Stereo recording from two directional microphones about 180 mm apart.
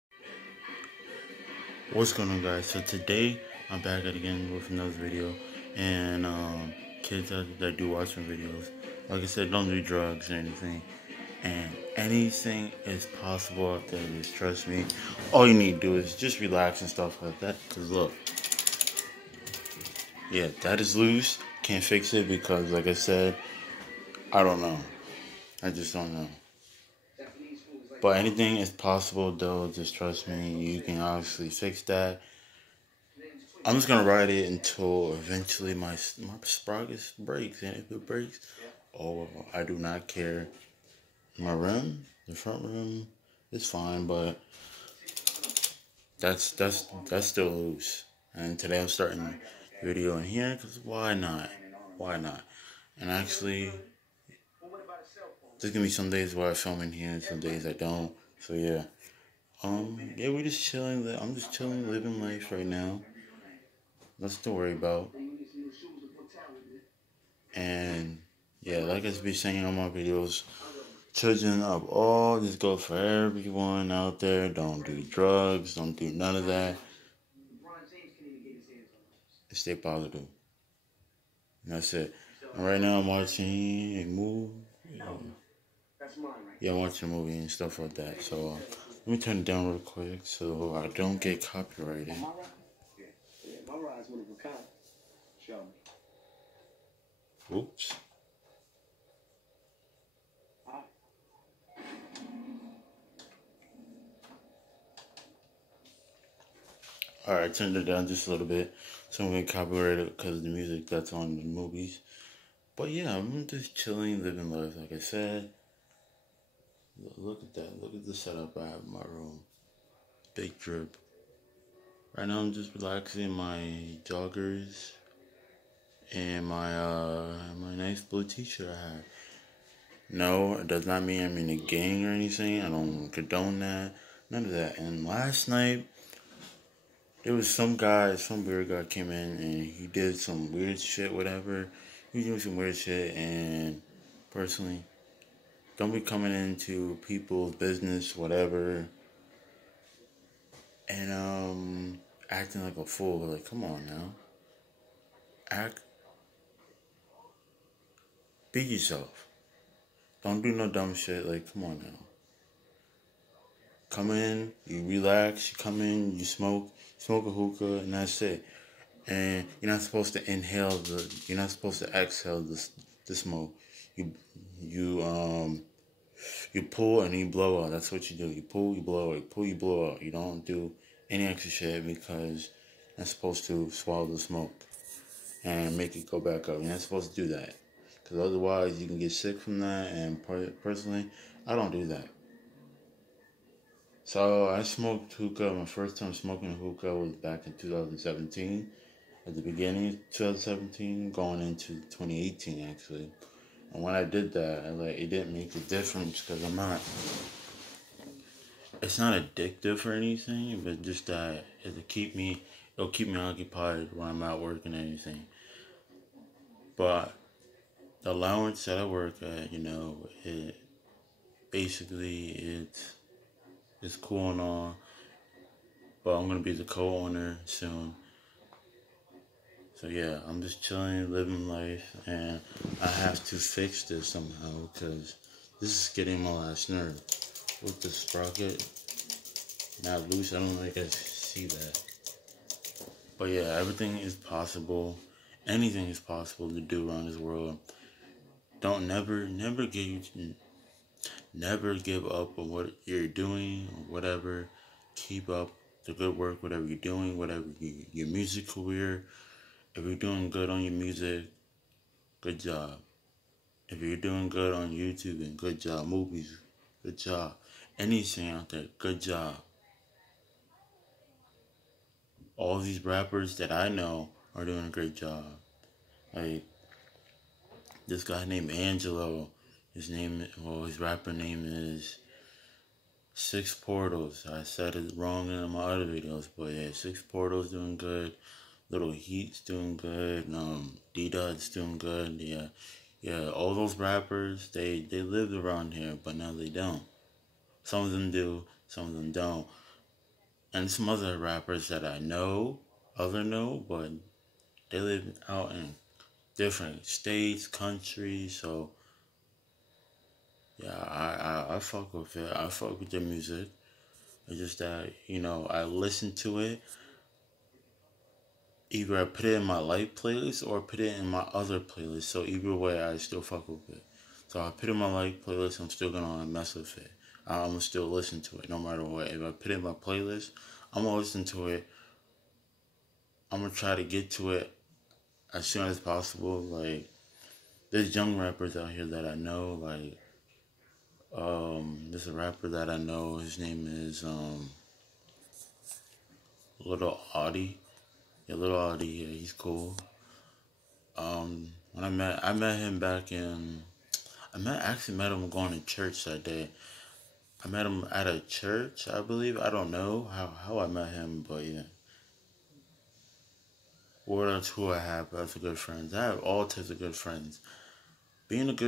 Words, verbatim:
What's going on, guys? So today I'm back at again with another video, and um kids that, that do watch my videos, like I said, don't do drugs or anything, and anything is possible out there. Just trust me. All you need to do is just relax and stuff like that. Cause look, yeah, that is loose. Can't fix it because, like I said, I don't know. I just don't know. But anything is possible, though. Just trust me. You can obviously fix that. I'm just gonna ride it until eventually my my sprocket breaks, and if it breaks, oh, I do not care. My rim, the front rim, is fine, but that's that's that's still loose. And today I'm starting the video in here because why not? Why not? And actually, there's gonna be some days where I film in here and some days I don't. So yeah. Um yeah, we're just chilling. I'm just chilling, living life right now. Nothing to worry about. And yeah, like I be saying on my videos, children of all, this goes for everyone out there. Don't do drugs, don't do none of that. Stay positive. And that's it. And right now I'm watching a movie. Yeah, I'm watching a movie and stuff like that. So uh, let me turn it down real quick so I don't get copyrighted. Yeah, my ride's one of a kind. Show me. Oops. Alright, I turned it down just a little bit so I'm going to copyright it because of the music that's on the movies. But yeah, I'm just chilling, living life, like I said. Look at that. Look at the setup I have in my room. Big drip. Right now I'm just relaxing in my joggers and my uh my nice blue t-shirt I have. No, it does not mean I'm in a gang or anything. I don't condone that. None of that. And last night there was some guy, some weird guy came in and he did some weird shit, whatever. He was doing some weird shit, and personally, don't be coming into people's business, whatever, and um, acting like a fool. Like, come on now. Act. Be yourself. Don't do no dumb shit. Like, come on now. Come in, you relax, you come in, you smoke, smoke a hookah, and that's it. And you're not supposed to inhale the, you're not supposed to exhale the, the smoke. You, you, um, you pull and you blow out. That's what you do. You pull, you blow out. You pull, you blow out. You don't do any extra shit because you're not supposed to swallow the smoke and make it go back up. You're not supposed to do that because otherwise you can get sick from that. And personally, I don't do that. So I smoked hookah. My first time smoking hookah was back in two thousand seventeen. At the beginning of two thousand seventeen, going into twenty eighteen actually. And when I did that, I, like, it didn't make a difference because I'm not, it's not addictive or anything, but just that it'll keep me, it'll keep me occupied when I'm at work and anything. But the allowance that I work at, you know, it basically it's it's cool and all, but I'm gonna be the co-owner soon. So yeah, I'm just chilling, living life, and I have to fix this somehow because this is getting my last nerve. With the sprocket not loose, I don't know if you guys see that. But yeah, everything is possible. Anything is possible to do around this world. Don't never, never give, never give up on what you're doing or whatever. Keep up the good work, whatever you're doing, whatever you, your music career. If you're doing good on your music, good job. If you're doing good on YouTube, and good job. Movies, good job. Anything out there, good job. All these rappers that I know are doing a great job. Like this guy named Angelo, his name, well, his rapper name is Six Portals. I said it wrong in my other videos, but yeah, Six Portals doing good. Little Heat's doing good. Um, D-Dot's doing good. Yeah, yeah. All those rappers, they they lived around here, but now they don't. Some of them do, some of them don't. And some other rappers that I know, other know, but they live out in different states, countries. So yeah, I I, I fuck with it. I fuck with their music. It's just that, you know, I listen to it. Either I put it in my life playlist or put it in my other playlist. So either way, I still fuck with it. So I put it in my life playlist, I'm still gonna mess with it. I'm gonna still listen to it no matter what. If I put it in my playlist, I'm gonna listen to it. I'm gonna try to get to it as soon as possible. Like, there's young rappers out here that I know. Like, um, there's a rapper that I know. His name is um, Little Audie. Yeah, Little Audie, yeah, he's cool. Um, when I met, I met him back in, I met, actually met him going to church that day. I met him at a church, I believe. I don't know how, how I met him, but yeah. What else who I have as good friends? I have all types of good friends. Being a good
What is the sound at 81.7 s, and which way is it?
Speech, 10° right (ahead or behind).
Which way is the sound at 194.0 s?
5° left (ahead or behind).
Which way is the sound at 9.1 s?
15° right (ahead or behind).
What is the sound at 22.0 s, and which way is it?
Speech, 25° right (ahead or behind).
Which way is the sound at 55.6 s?
Centre (ahead or behind).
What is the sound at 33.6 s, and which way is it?
Speech, 10° right (ahead or behind).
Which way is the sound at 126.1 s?
5° left (ahead or behind).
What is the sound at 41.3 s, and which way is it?
Speech, 15° left (ahead or behind).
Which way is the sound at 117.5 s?
35° left (ahead or behind).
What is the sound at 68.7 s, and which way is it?
Speech, centre (ahead or behind).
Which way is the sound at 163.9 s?
15° right (ahead or behind).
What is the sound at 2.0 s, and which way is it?
Speech, 15° right (ahead or behind).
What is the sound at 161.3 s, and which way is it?
Speech, 15° right (ahead or behind).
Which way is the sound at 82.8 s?
35° right (ahead or behind).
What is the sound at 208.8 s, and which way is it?
Speech, 5° right (ahead or behind).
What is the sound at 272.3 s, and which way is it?
Speech, centre (ahead or behind).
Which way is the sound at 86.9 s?
5° right (ahead or behind).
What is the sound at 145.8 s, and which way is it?
Speech, 10° right (ahead or behind).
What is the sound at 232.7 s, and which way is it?
Speech, 55° left (ahead or behind).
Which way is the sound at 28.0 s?
5° right (ahead or behind).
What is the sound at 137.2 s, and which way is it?
Speech, 10° right (ahead or behind).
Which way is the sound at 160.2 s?
10° right (ahead or behind).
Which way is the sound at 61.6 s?
5° left (ahead or behind).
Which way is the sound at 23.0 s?
15° right (ahead or behind).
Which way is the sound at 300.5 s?
Centre (ahead or behind).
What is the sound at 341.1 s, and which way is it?
Speech, 10° left (ahead or behind).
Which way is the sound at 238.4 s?
60° left (ahead or behind).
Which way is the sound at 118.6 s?
15° left (ahead or behind).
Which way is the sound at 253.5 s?
Centre (ahead or behind).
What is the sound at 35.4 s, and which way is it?
Speech, 10° right (ahead or behind).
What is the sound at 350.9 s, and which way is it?
A man's voice, 5° left (ahead or behind).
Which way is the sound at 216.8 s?
5° right (ahead or behind).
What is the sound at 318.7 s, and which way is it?
Speech, centre (ahead or behind).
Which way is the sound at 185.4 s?
10° right (ahead or behind).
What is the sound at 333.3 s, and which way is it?
Speech, 5° left (ahead or behind).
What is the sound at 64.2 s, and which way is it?
Speech, 10° left (ahead or behind).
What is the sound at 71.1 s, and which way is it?
Speech, 15° right (ahead or behind).